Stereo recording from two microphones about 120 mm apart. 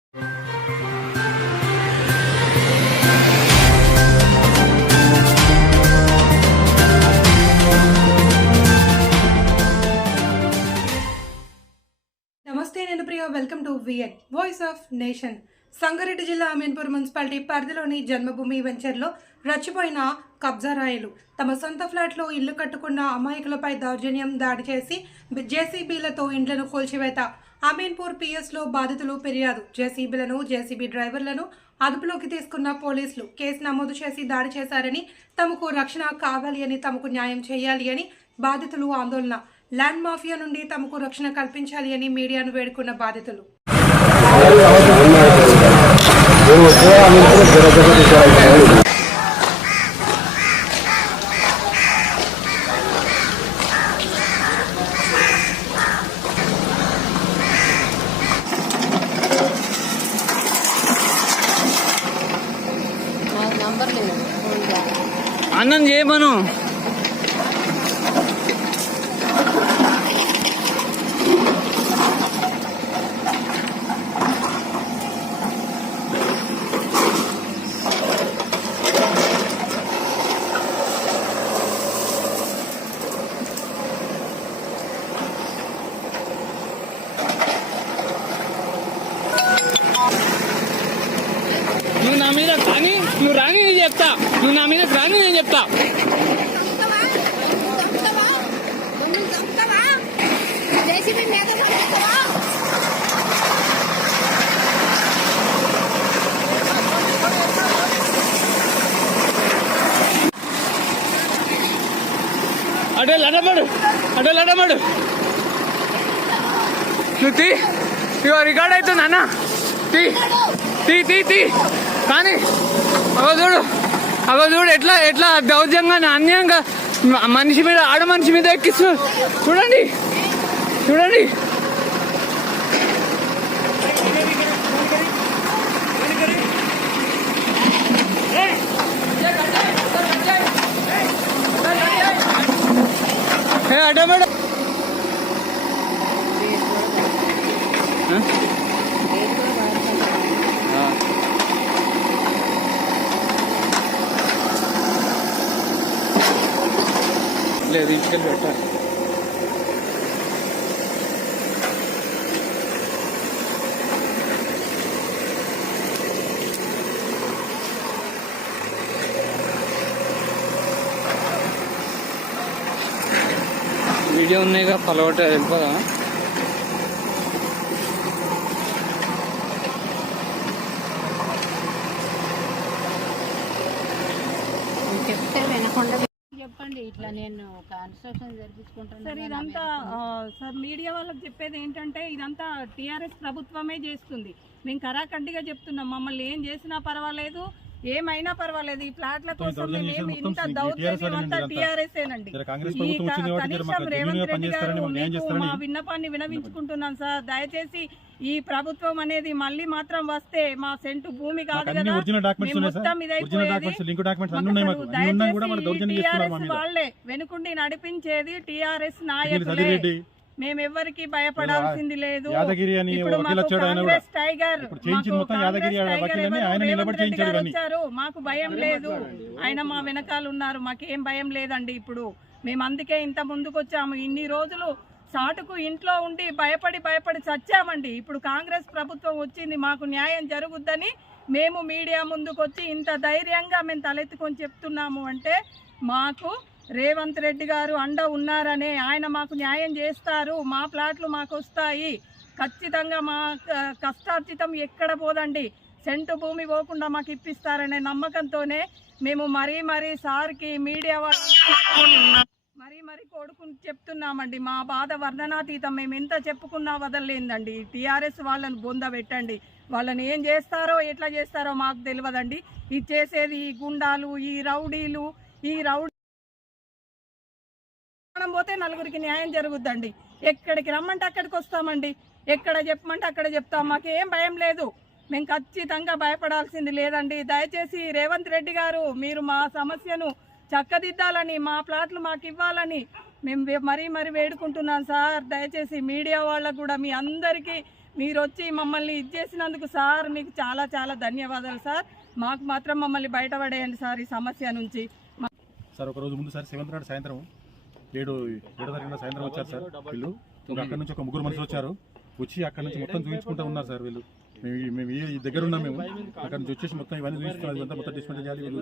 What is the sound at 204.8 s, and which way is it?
A man's voice, 60° right (ahead or behind).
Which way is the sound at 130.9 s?
5° left (ahead or behind).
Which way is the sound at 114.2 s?
65° right (ahead or behind).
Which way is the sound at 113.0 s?
70° right (ahead or behind).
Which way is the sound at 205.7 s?
10° right (ahead or behind).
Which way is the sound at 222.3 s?
45° right (ahead or behind).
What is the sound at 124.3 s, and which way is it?
Speech, 15° left (ahead or behind).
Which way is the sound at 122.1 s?
10° right (ahead or behind).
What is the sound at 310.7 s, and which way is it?
A man's voice, 15° right (ahead or behind).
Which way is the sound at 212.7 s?
10° right (ahead or behind).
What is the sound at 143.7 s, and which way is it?
Speech, 30° right (ahead or behind).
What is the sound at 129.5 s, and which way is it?
Speech, 15° left (ahead or behind).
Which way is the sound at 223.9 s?
10° right (ahead or behind).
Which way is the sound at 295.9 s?
20° right (ahead or behind).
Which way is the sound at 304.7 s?
20° right (ahead or behind).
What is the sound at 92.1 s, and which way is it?
Speech, 65° right (ahead or behind).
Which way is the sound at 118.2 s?
15° right (ahead or behind).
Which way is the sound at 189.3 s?
25° left (ahead or behind).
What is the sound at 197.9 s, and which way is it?
Speech, 20° right (ahead or behind).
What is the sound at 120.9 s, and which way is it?
Speech, centre (ahead or behind).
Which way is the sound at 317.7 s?
20° right (ahead or behind).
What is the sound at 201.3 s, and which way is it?
Speech, 15° right (ahead or behind).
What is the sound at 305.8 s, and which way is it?
A man's voice, 15° right (ahead or behind).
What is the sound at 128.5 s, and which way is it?
Speech, centre (ahead or behind).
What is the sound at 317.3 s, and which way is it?
A man's voice, 35° right (ahead or behind).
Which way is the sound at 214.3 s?
10° right (ahead or behind).